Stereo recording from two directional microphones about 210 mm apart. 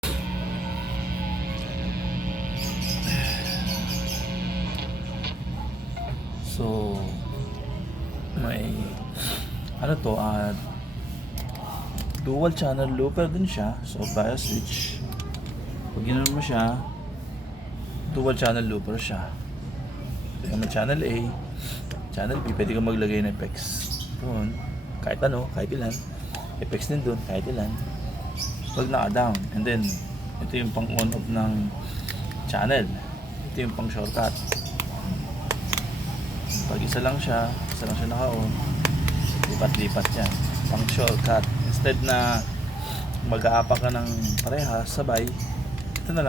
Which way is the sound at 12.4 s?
Centre (ahead or behind).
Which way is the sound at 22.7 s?
Centre (ahead or behind).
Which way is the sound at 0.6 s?
45° right (ahead or behind).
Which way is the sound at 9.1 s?
5° right (ahead or behind).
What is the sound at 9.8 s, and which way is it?
Speech, 5° left (ahead or behind).